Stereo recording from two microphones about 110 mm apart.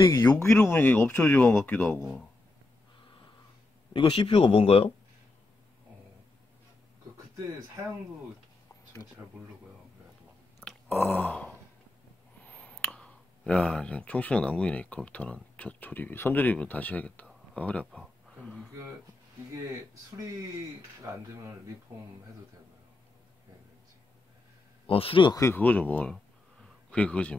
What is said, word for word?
이게 여기로 보니까 업체 지원 같기도 하고. 이거 씨피유가 뭔가요? 어, 그, 그때 사양도 제가 잘 모르고요. 아, 야, 이제 총신형 난국이네. 컴퓨터는 저 조립이 선조립은 다시 해야겠다. 아, 허리 아파. 그럼 이게 이게 수리가 안 되면 리폼 해도 되고요. 어, 수리가 그게 그거죠, 뭘? 그게 그거지 뭐.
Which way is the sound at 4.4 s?
65° left (ahead or behind).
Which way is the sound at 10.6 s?
10° left (ahead or behind).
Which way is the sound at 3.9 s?
50° left (ahead or behind).